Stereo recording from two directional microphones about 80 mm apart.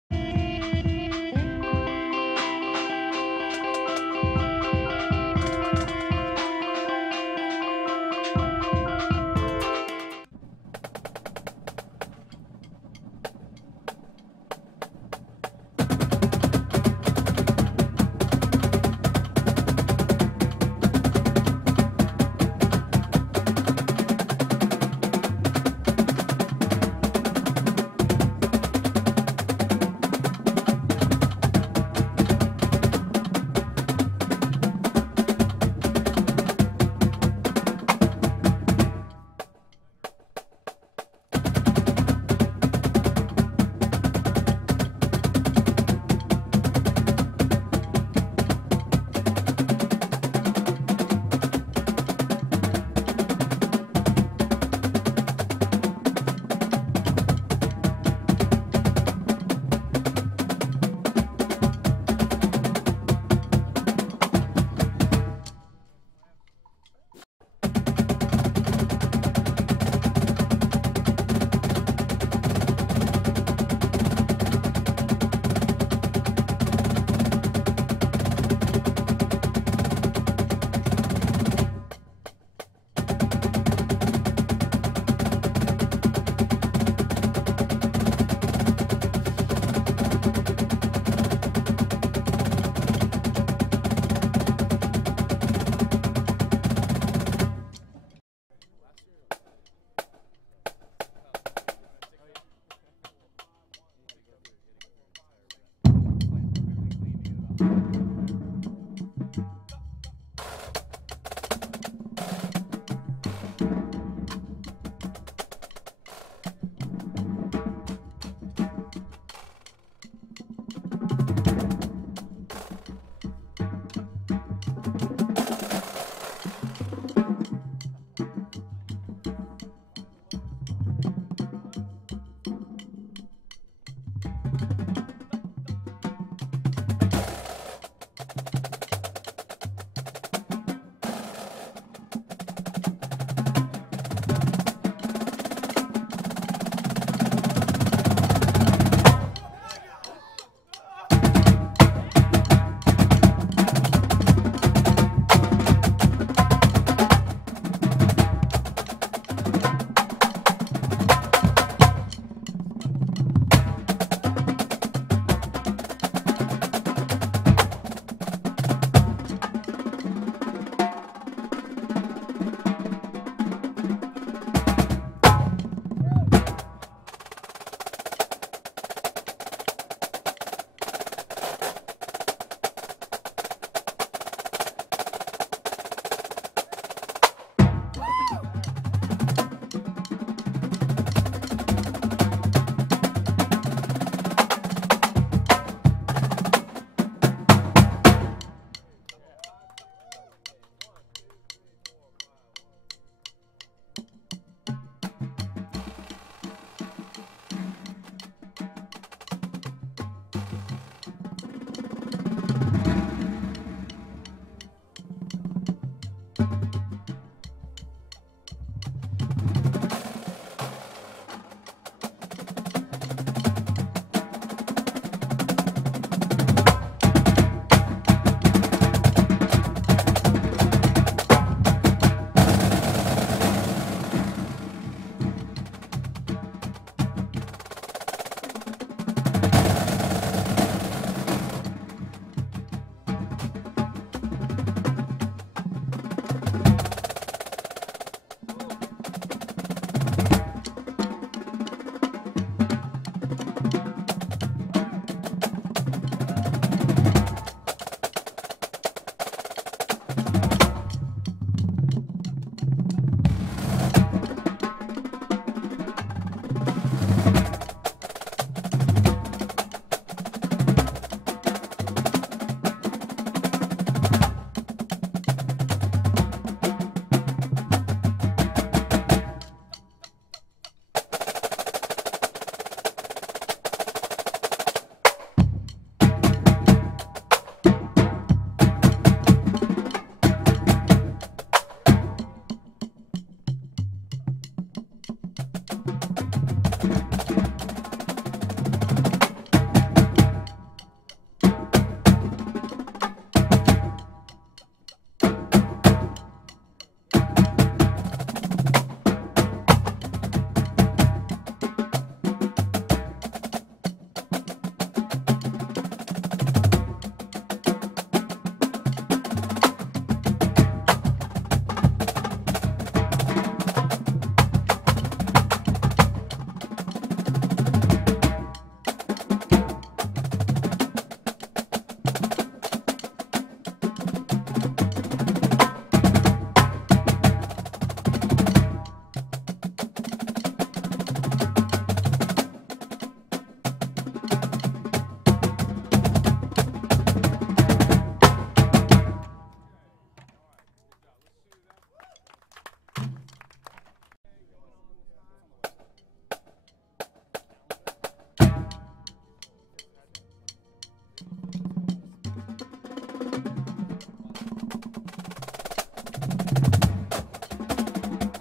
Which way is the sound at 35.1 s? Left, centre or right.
Centre.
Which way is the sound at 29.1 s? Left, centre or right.
Centre.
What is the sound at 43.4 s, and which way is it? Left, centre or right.
Music, centre.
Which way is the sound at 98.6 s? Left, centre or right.
Centre.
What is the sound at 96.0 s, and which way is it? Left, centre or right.
Music, centre.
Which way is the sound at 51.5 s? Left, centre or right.
Centre.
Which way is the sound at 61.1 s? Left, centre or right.
Centre.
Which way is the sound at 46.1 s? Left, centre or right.
Centre.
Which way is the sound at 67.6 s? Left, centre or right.
Centre.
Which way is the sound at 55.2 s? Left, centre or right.
Centre.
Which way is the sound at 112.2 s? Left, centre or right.
Centre.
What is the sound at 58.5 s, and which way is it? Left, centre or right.
Music, centre.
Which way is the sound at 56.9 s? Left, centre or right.
Centre.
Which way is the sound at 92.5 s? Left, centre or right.
Centre.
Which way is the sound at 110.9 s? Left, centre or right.
Centre.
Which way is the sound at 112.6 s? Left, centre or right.
Centre.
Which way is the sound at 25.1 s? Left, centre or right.
Centre.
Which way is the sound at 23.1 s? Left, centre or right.
Centre.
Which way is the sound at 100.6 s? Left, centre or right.
Centre.